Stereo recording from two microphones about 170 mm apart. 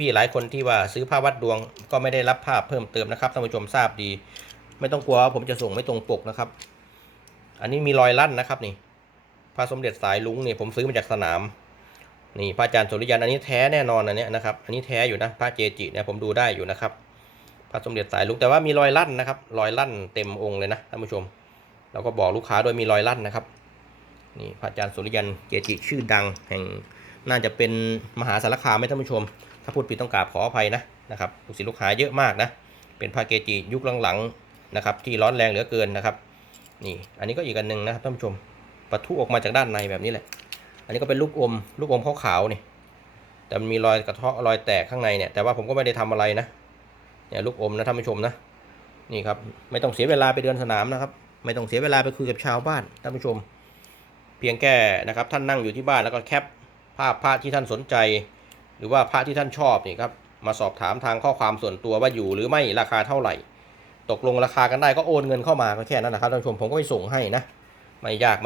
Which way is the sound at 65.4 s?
15° left (ahead or behind).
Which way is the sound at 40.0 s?
20° left (ahead or behind).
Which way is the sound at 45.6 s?
Centre (ahead or behind).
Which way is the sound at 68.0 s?
5° left (ahead or behind).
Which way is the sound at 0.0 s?
Centre (ahead or behind).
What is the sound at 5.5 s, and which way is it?
Speech, 20° left (ahead or behind).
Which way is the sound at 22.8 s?
Centre (ahead or behind).